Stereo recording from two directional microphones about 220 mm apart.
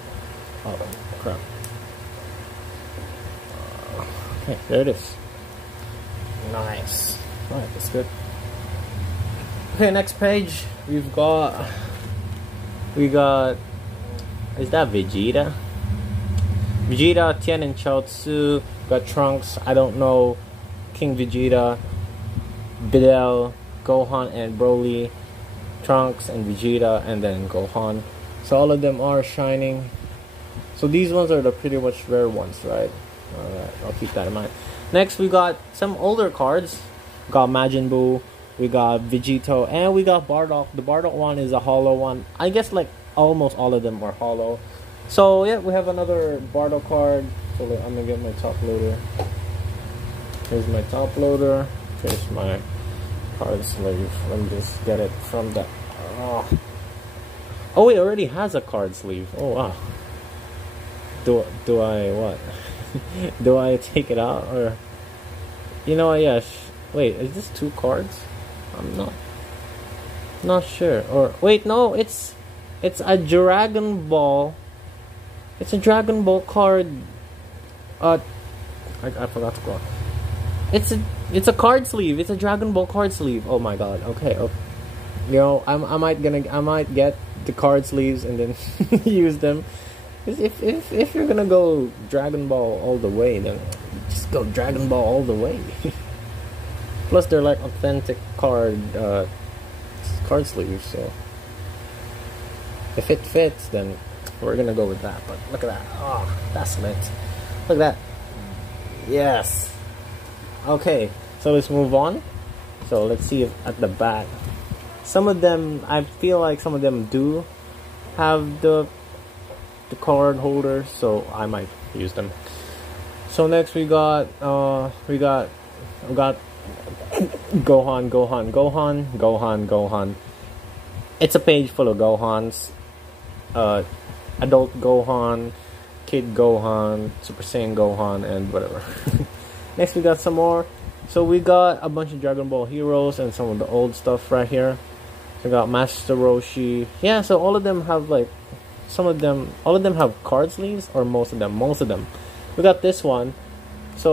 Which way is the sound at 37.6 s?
25° right (ahead or behind).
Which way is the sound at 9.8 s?
20° left (ahead or behind).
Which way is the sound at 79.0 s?
5° right (ahead or behind).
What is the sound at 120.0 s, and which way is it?
Speech, 5° left (ahead or behind).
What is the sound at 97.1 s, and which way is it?
Speech, 15° right (ahead or behind).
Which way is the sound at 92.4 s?
25° right (ahead or behind).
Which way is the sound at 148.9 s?
10° right (ahead or behind).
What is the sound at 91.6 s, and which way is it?
Speech, 10° right (ahead or behind).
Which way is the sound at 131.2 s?
Centre (ahead or behind).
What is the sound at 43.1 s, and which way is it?
Speech, 45° right (ahead or behind).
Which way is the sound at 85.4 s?
15° right (ahead or behind).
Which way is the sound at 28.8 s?
25° right (ahead or behind).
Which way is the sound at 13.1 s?
Centre (ahead or behind).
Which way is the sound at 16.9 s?
5° left (ahead or behind).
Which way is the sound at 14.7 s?
Centre (ahead or behind).